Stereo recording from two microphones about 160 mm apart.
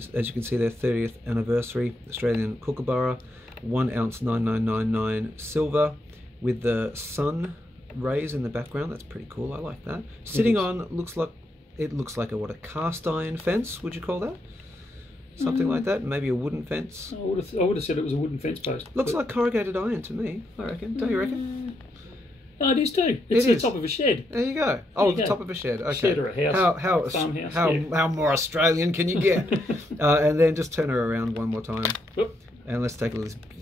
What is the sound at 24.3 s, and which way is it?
Speech, 15° right (ahead or behind).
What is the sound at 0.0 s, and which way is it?
Speech, 15° right (ahead or behind).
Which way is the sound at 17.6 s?
40° left (ahead or behind).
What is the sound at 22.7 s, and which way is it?
Speech, 45° left (ahead or behind).